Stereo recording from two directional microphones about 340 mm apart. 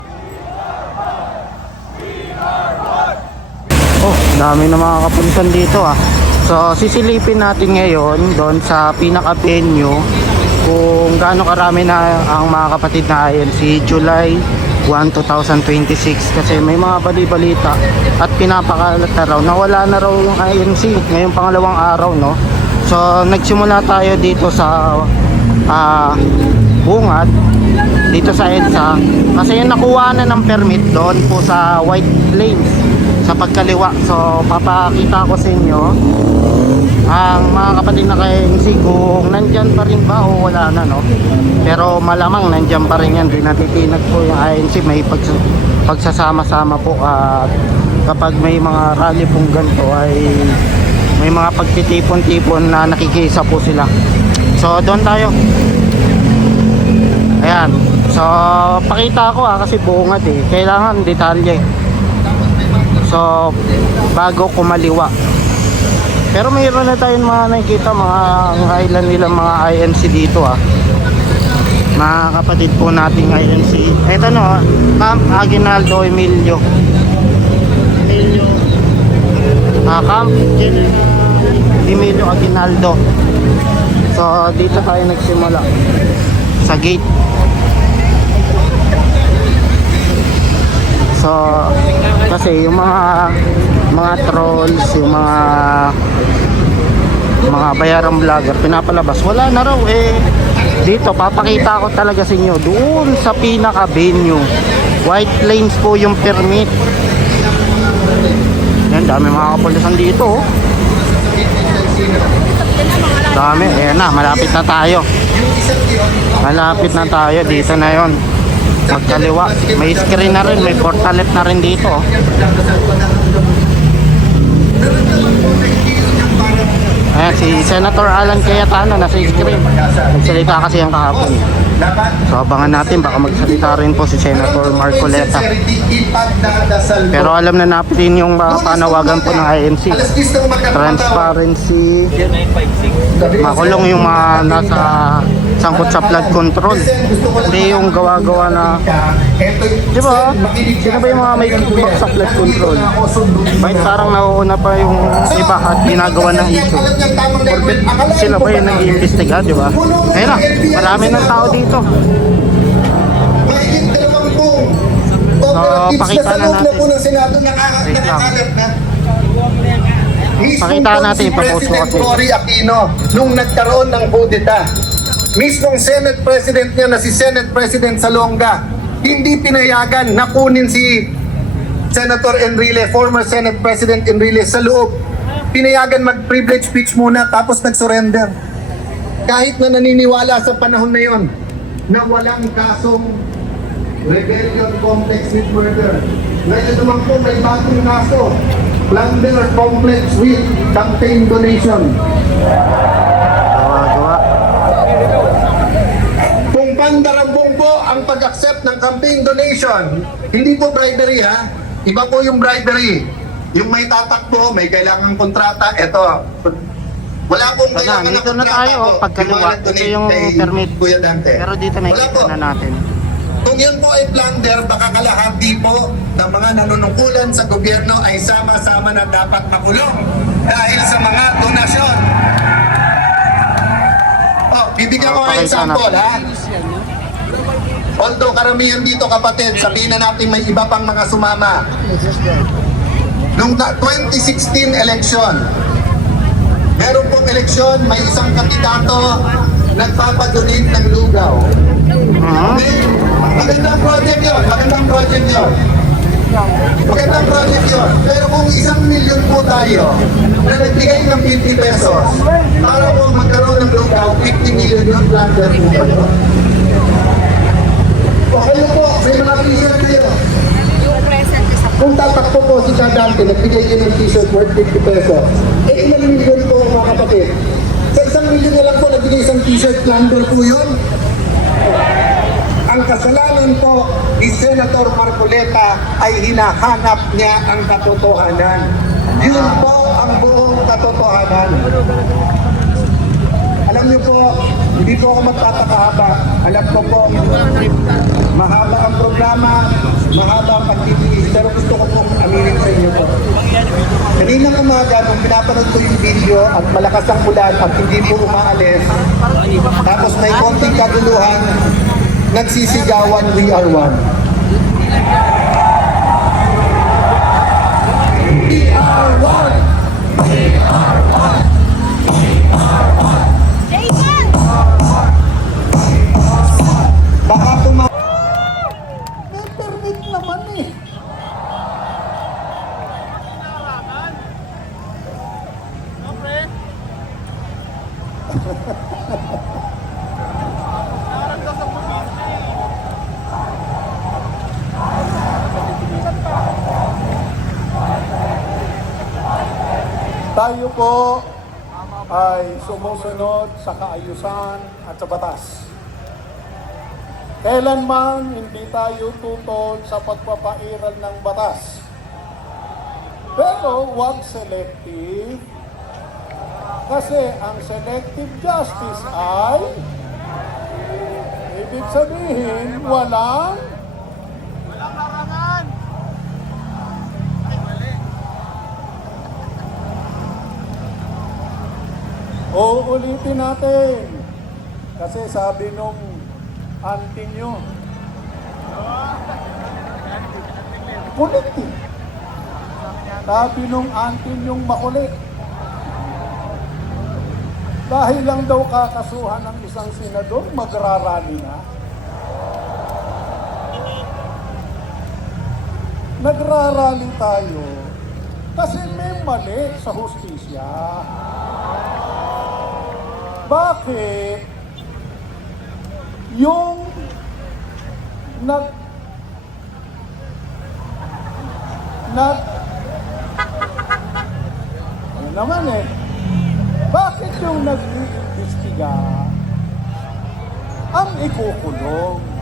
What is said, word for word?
Oh, dami na mga kapuntan dito ah. So sisilipin natin ngayon doon sa pinaka venue kung gaano karami na ang mga kapatid na I L C July first, two thousand twenty-six, kasi may mga bali-balita at pinapakalat na raw na wala na raw yung I N C ngayong pangalawang araw, no? So nagsimula tayo dito sa uh, bungad dito sa EDSA kasi yung nakuha na ng permit doon po sa White Plains sa pagkaliwa. So papakita ko sa inyo ang mga kapatid na kay N C kung nandyan pa rin ba o wala na, no? Pero malamang nandyan pa rin yan, rin natitinag po yung I N C. May pags pagsasama-sama po at kapag may mga rally pong ganito ay may mga pagtitipon-tipon na nakikisa po sila. So doon tayo. Ayan. So pakita ko ah kasi bungad eh, kailangan detalye. So bago kumaliwa. Pero mayroon na tayong mga nakikita mga ilan nilang mga I N C dito ah. Mga kapatid po nating I N C. Ito no, Ma'am Aguinaldo Emilio. Emilio. Ah, Camp Emilio Aguinaldo. So dito tayo nagsimula sa gate. So kasi yung mga mga trolls, yung mga mga bayarang vlogger pinapalabas, wala na raw eh. Dito papakita ko talaga sa inyo doon sa pinaka venue. White Plains po yung permit. Yan, dami mga kapulisan dito oh. Dami, ayan na, malapit na tayo. Malapit na tayo, dito na yon. Magkaliwa, may screen na rin, may portalet na rin dito oh. Ayan, si Senator Alan Cayetano nasa screen. Nagsalita kasi yung kahapon. So abangan natin, baka magsalita rin po si Senator Marcoleta. Pero alam na natin yung uh, panawagan po ng I N C. Transparency, makulong yung mga nasa sangkot sa flood control. Hindi yung gawa-gawa na, di ba? Sino ba yung mga may kickback sa flood control? Bakit parang nauuna pa yung iba at ginagawa ng issue? Orbit, sila ba yung nag-iimbestiga, di ba? Ayun na, marami ng tao dito. So, pakita na natin. Wait lang. Pakita natin, ipapost ko kasi. Cory Aquino, nung nagkaroon ng kudeta, mismong Senate President niya na si Senate President Salonga, hindi pinayagan na kunin si Senator Enrile, former Senate President Enrile sa loob. Pinayagan mag-privilege speech muna tapos nag-surrender. Kahit na naniniwala sa panahon na yon na walang kasong rebellion complex with murder. Ngayon naman po may bagong kaso, plunder complex with campaign donation. Kung pandarambong po ang pag-accept ng campaign donation, hindi po bribery ha, iba po yung bribery. Yung may tatakbo, may kailangang kontrata, eto, Wala pong kailangan na kontrata tayo, po. Pagkaliwa, ito yung permit. Pero dito nakikita na natin. Kung yan po ay plunder, baka kalahati po ng mga nanunungkulan sa gobyerno ay sama-sama na dapat makulong dahil sa mga donasyon. Oh, bibigyan ko ng example, ha? Although karamihan dito, kapatid, sabihin na natin may iba pang mga sumama. Noong twenty sixteen election, meron pong eleksyon, may isang kandidato nagpapadonate ng lugaw. Okay? Magandang project yun, magandang project yun. Magandang project yun. Pero kung isang milyon po tayo na nagbigay ng fifty pesos para po magkaroon ng lugaw, fifty million yun, plunder po ba yun? O kayo po, may mga pilihan kayo. Kung tatakpo po si Kadante, nagbigay kayo ng t-shirt worth fifty pesos, eh ilang milyon po mga kapatid? Sa isang milyon na lang po, nagbigay isang t-shirt, plunder po yun. Ang kasalanan po ni Senator Marcoleta ay hinahanap niya ang katotohanan. Yun po ang buong katotohanan. Alam niyo po, hindi po ako magpapakahaba. Alam ko po, mahaba ang programa, mahaba ang pagtitiis, pero gusto ko po aminin sa inyo po. Kaninang umaga, nung pinapanood ko yung video at malakas ang ulan at hindi po umaalis, tapos may konting kaguluhan, nagsisigawan, we are one. We are one! We are one! We are one! Baka tumawa. May permit naman eh. Tayo po ay sumusunod sa kaayusan at sa batas. Kailanman hindi tayo tutol sa pagpapairal ng batas. Pero huwag selective, kasi ang selective justice ay ibig sabihin walang walang larangan. Uulitin natin kasi sabi nung auntie nyo, kulit eh. Sabi nung auntie nyong makulit. Dahil lang daw kakasuhan ng isang senador, magrarally na. Nagrarally tayo kasi may mali sa hustisya. Bakit yung nag nag ano naman eh bakit yung nag-iimbestiga ang ikukulong?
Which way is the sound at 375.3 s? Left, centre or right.
Centre.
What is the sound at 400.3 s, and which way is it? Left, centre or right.
Speech, centre.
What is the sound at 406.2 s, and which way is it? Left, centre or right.
Speech, centre.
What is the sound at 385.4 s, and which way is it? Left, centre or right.
Speech, centre.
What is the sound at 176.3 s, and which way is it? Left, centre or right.
Speech, centre.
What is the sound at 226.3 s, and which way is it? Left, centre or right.
Speech, left.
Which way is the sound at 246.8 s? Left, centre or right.
Centre.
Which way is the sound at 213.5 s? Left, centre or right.
Centre.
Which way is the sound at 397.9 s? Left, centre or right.
Centre.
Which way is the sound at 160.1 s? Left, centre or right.
Centre.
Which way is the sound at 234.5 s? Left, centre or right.
Left.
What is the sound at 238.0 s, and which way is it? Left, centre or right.
Speech, centre.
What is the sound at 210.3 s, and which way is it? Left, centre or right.
A man's voice, centre.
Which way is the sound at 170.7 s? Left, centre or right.
Centre.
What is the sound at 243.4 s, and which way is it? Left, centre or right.
Speech, centre.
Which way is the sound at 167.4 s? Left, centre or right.
Right.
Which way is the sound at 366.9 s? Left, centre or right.
Centre.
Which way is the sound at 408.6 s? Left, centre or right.
Centre.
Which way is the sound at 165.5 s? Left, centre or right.
Centre.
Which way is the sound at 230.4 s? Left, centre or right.
Left.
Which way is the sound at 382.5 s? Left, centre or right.
Centre.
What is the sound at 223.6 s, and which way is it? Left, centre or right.
Speech, left.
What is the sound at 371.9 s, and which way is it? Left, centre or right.
Speech, centre.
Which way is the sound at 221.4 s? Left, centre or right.
Centre.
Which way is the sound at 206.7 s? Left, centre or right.
Right.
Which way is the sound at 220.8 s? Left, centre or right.
Left.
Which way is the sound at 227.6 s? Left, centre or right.
Left.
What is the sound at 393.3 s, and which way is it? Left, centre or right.
Speech, centre.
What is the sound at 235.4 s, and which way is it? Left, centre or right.
Speech, centre.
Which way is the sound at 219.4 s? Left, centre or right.
Centre.